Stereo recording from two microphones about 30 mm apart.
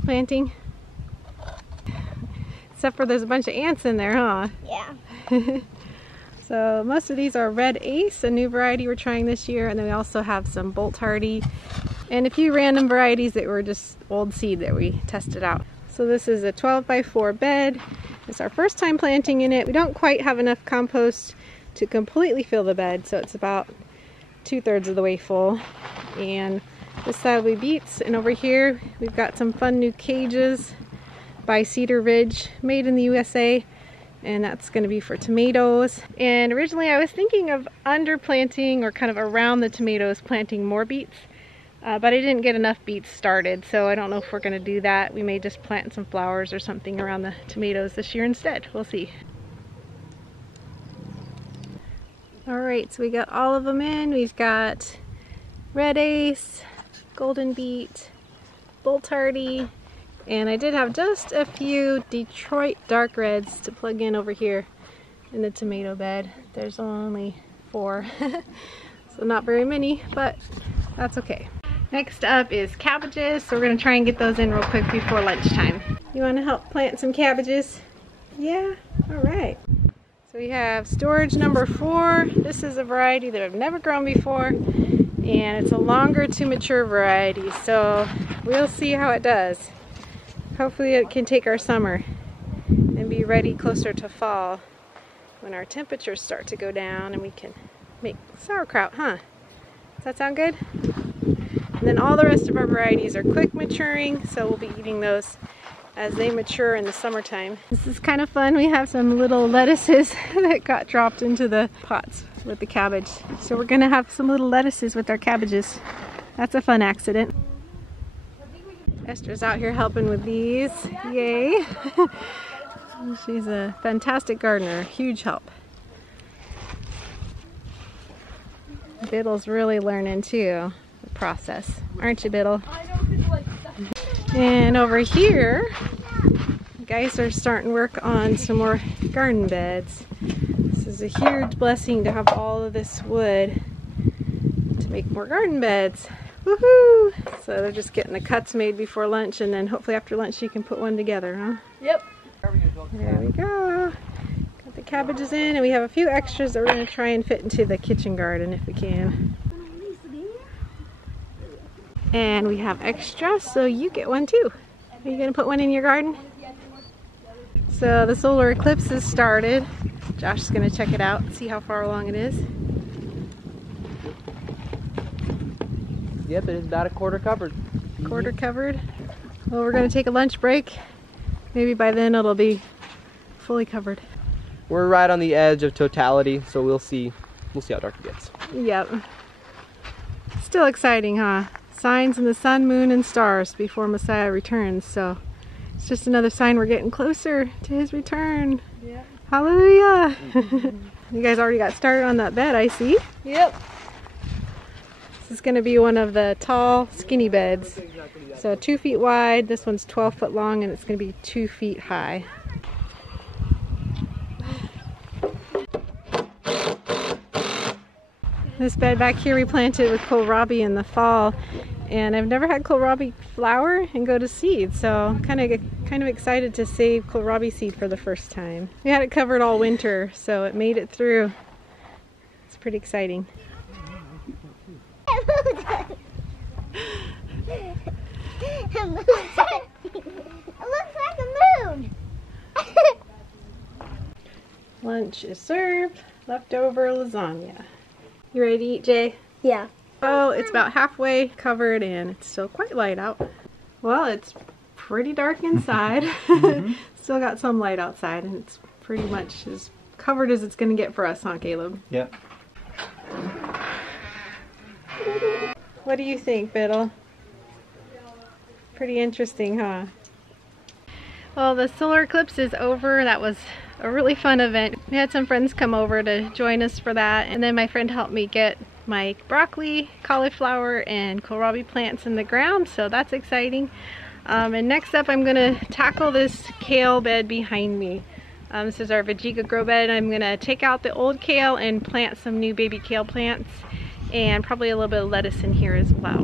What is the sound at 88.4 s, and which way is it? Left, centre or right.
Speech, right.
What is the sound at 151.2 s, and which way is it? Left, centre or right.
Speech, centre.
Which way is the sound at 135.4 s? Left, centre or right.
Centre.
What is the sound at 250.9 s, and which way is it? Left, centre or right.
A woman's voice, right.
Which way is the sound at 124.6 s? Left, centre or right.
Right.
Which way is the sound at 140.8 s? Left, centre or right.
Right.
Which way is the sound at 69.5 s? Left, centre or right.
Right.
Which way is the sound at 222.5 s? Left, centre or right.
Right.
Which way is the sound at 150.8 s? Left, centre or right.
Right.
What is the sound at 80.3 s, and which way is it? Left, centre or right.
Speech, right.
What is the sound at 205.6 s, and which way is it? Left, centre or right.
A woman's voice, centre.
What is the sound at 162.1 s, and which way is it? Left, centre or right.
A woman's voice, right.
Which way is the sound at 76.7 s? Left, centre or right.
Right.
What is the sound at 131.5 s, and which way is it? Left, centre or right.
Speech, centre.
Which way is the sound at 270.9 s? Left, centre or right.
Centre.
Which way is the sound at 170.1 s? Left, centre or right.
Right.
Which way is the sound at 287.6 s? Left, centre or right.
Centre.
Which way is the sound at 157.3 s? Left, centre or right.
Right.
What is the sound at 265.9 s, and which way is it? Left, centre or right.
A woman's voice, right.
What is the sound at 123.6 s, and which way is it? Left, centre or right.
Speech, centre.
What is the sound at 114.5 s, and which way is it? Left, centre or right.
Speech, right.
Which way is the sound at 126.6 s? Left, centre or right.
Right.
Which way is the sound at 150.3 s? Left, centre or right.
Right.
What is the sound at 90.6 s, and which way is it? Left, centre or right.
Speech, right.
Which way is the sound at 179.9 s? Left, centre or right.
Right.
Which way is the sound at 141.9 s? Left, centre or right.
Centre.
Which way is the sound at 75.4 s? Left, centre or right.
Right.